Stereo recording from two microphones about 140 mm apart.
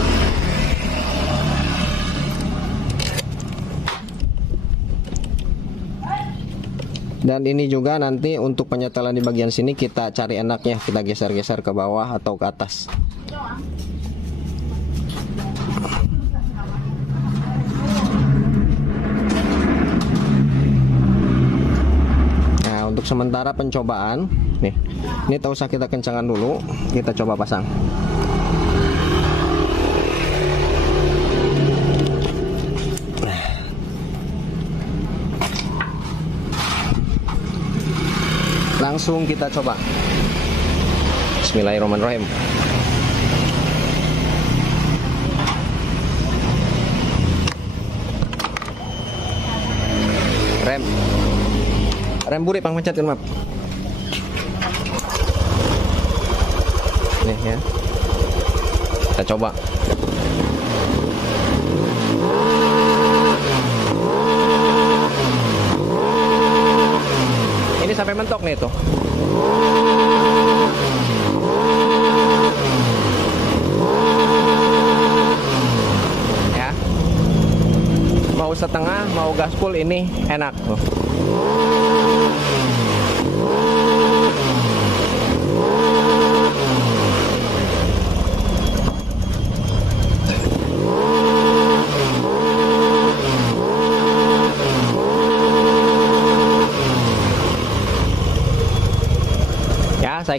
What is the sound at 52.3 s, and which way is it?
Speech, 5° left (ahead or behind).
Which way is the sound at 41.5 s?
10° right (ahead or behind).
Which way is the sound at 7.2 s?
45° left (ahead or behind).